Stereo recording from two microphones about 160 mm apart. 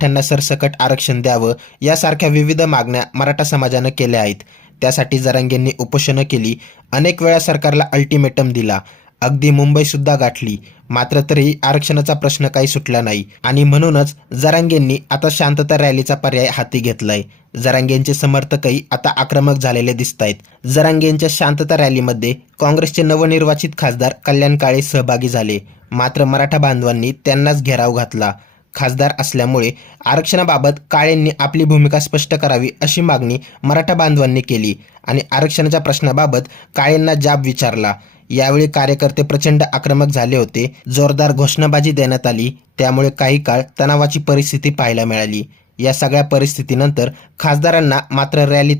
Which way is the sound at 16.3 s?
55° left (ahead or behind).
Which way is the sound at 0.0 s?
55° left (ahead or behind).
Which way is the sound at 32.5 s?
60° left (ahead or behind).